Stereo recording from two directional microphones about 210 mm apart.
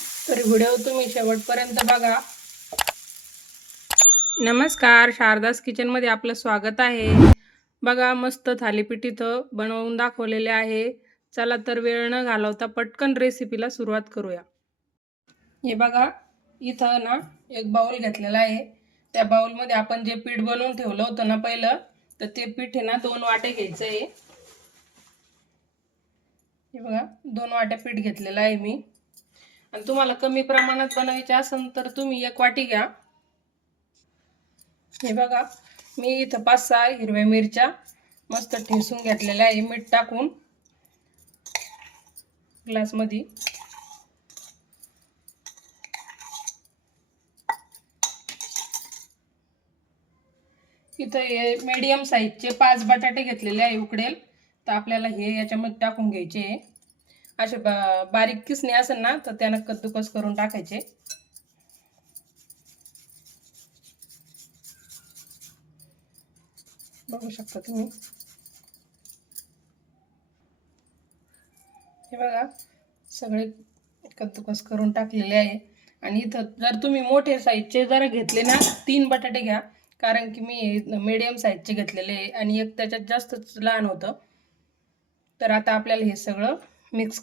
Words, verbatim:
तर व्हिडिओ तुम्ही शेवटपर्यंत बघा। नमस्कार, शारदास किचनमध्ये आपलं स्वागत आहे। बघा, मस्त थालीपीठ इथं बनवून दाखवलेले आहे। चला तर वेळ न घालवता पटकन रेसिपीला सुरुवात करूया। हे बघा, इथं ना एक बाउल घेतलेला आहे। त्या बाउलमध्ये आपण जे पीठ बनवून ठेवलं होतं ना पहिलं, तर ते पीठ आहे ना दोन वाटे घ्यायचं आहे। हे बघा, दोन वाट्या पीठ घेतलेलं आहे मी। आणि तुम्हाला कमी प्रमाणात बनवायचे असेल तर तुम्ही एक वाटी घ्या। हे बघा, मी इथं पाच सहा हिरव्या मिरच्या मस्त ठेसून घेतलेल्या आहे मीठ टाकून ग्लास मध्ये। इथं हे मीडियम साइजचे पाच बटाटे घेतलेले आहे उकडेल, तर आपल्याला हे याच्यामध्ये टाकून घ्यायचे आहे। असे बारीक किसणे असेल ना तर त्याला कद्दूकस करून टाकायचे। बघू शकता तुम्ही। हे बघा, सगळे कद्दूकस करून टाकलेले आहे। आणि इथं जर तुम्ही मोठे साइजचे जर घेतले ना, तीन बटाटे घ्या, कारण की मी मीडियम साइजचे घेतलेले आहे आणि एक त्याच्यात जास्तच लहान होतं। तर आता आपल्याला हे सगळं मिक्स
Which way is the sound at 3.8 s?
Centre (ahead or behind).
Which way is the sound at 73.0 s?
45° right (ahead or behind).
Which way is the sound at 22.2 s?
50° right (ahead or behind).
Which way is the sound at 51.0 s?
45° right (ahead or behind).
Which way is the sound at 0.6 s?
45° right (ahead or behind).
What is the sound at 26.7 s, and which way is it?
Speech, 50° right (ahead or behind).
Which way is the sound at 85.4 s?
45° right (ahead or behind).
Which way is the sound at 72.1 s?
45° right (ahead or behind).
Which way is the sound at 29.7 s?
30° right (ahead or behind).